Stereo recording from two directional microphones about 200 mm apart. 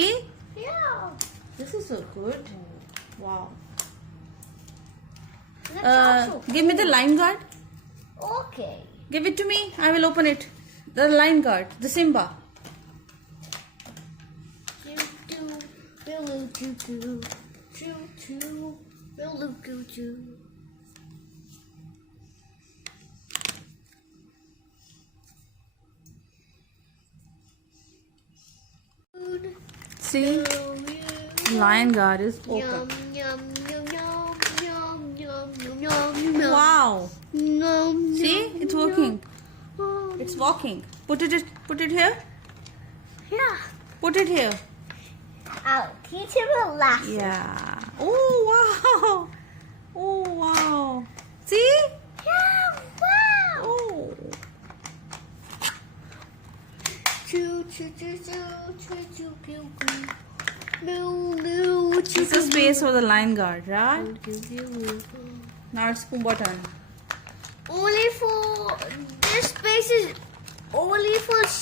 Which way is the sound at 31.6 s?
55° right (ahead or behind).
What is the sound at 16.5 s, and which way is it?
Speech, 20° left (ahead or behind).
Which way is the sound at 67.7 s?
50° left (ahead or behind).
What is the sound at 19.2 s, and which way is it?
Speech, 60° left (ahead or behind).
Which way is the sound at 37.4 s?
55° left (ahead or behind).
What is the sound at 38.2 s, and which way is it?
A woman's voice, 40° right (ahead or behind).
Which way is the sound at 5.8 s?
65° right (ahead or behind).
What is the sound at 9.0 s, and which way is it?
A woman's voice, 55° right (ahead or behind).